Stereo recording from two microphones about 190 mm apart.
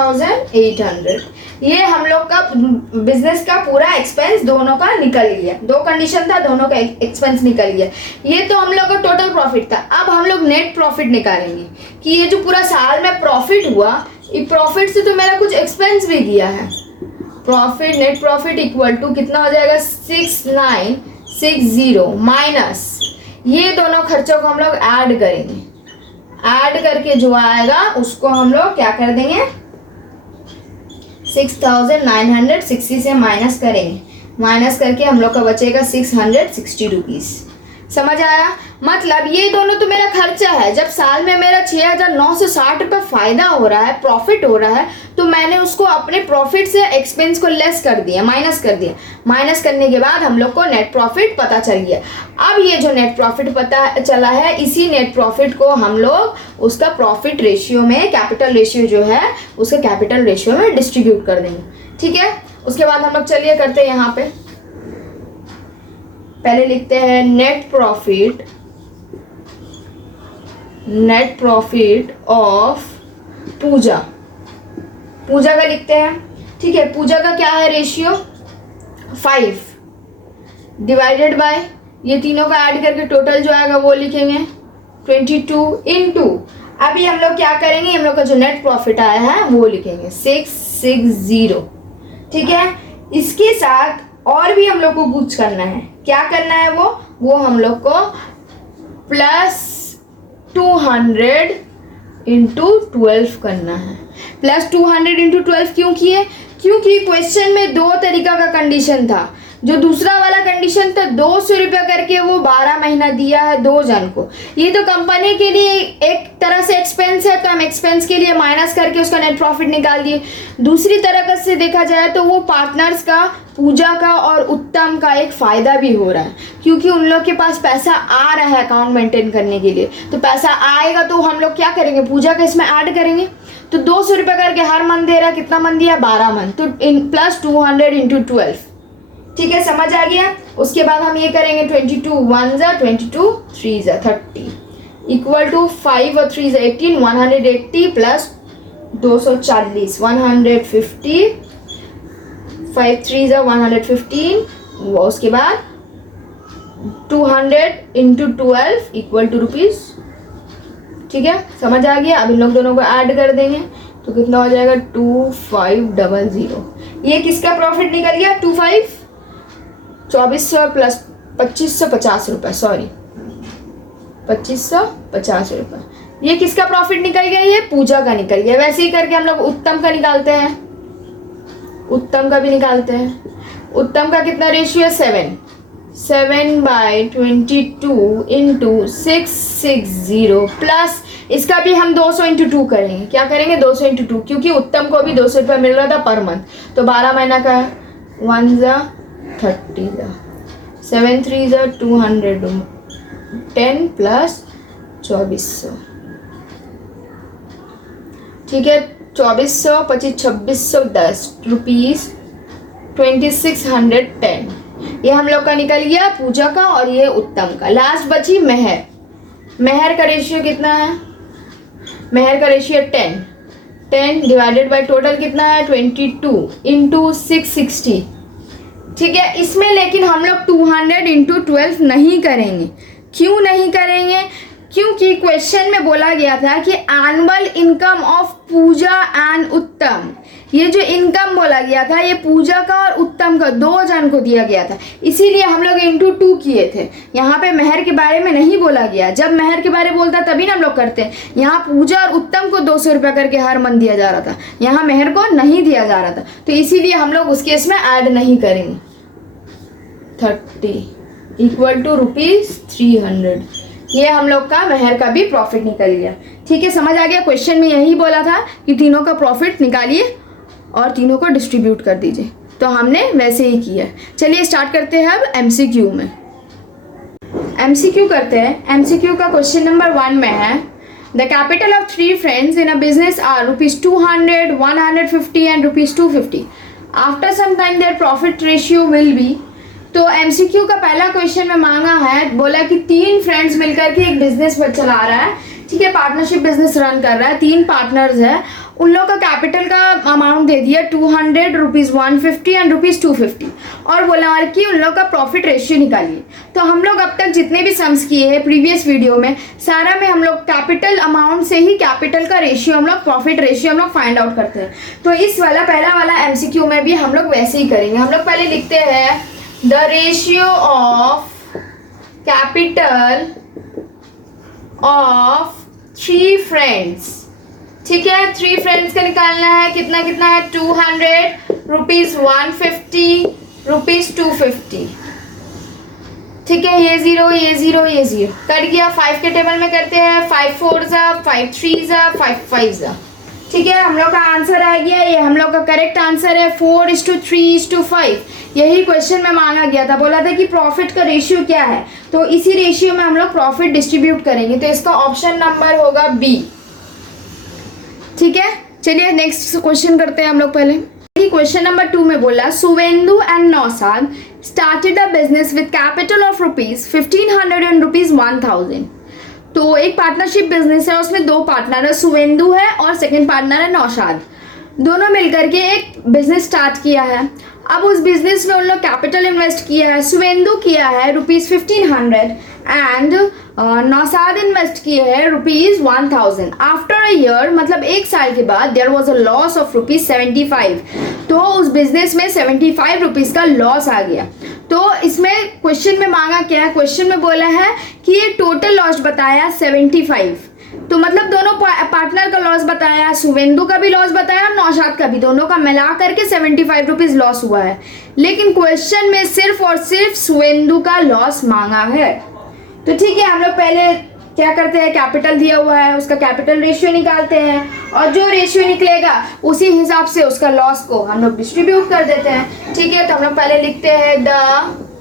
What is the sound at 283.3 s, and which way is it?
A woman's voice, 55° left (ahead or behind).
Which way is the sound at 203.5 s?
35° left (ahead or behind).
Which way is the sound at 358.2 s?
60° left (ahead or behind).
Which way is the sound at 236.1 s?
60° left (ahead or behind).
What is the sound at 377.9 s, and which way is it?
A woman's voice, 55° left (ahead or behind).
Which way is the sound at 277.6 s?
60° left (ahead or behind).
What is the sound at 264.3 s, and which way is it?
A woman's voice, 40° left (ahead or behind).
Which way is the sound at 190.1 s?
35° left (ahead or behind).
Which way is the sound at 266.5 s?
60° left (ahead or behind).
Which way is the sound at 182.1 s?
40° left (ahead or behind).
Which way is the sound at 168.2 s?
45° left (ahead or behind).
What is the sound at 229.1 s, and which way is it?
A woman's voice, 40° left (ahead or behind).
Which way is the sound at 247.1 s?
60° left (ahead or behind).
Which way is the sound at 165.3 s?
30° left (ahead or behind).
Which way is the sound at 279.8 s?
55° left (ahead or behind).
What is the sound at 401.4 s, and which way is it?
A woman's voice, 60° left (ahead or behind).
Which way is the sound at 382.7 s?
55° left (ahead or behind).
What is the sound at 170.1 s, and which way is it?
A woman's voice, 40° left (ahead or behind).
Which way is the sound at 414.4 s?
60° left (ahead or behind).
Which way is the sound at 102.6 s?
35° left (ahead or behind).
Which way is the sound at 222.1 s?
40° left (ahead or behind).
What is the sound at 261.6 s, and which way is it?
Speech, 35° left (ahead or behind).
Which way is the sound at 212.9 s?
35° left (ahead or behind).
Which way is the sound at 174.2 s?
30° left (ahead or behind).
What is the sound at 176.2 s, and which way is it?
A woman's voice, 35° left (ahead or behind).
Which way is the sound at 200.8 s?
35° left (ahead or behind).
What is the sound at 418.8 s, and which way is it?
A woman's voice, 55° left (ahead or behind).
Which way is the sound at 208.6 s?
35° left (ahead or behind).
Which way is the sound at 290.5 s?
55° left (ahead or behind).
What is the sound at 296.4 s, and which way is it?
A woman's voice, 60° left (ahead or behind).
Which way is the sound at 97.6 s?
40° left (ahead or behind).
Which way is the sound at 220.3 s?
40° left (ahead or behind).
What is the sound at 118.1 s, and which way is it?
A woman's voice, 45° left (ahead or behind).